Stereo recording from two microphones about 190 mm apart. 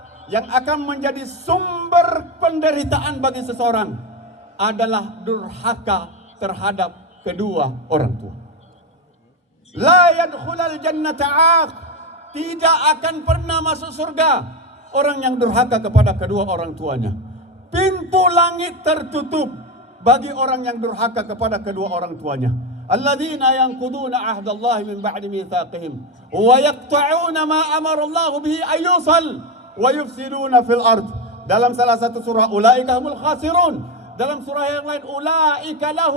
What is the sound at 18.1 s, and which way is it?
A man's voice, 35° right (ahead or behind).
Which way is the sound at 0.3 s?
35° right (ahead or behind).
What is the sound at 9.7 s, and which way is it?
A man's voice, 35° right (ahead or behind).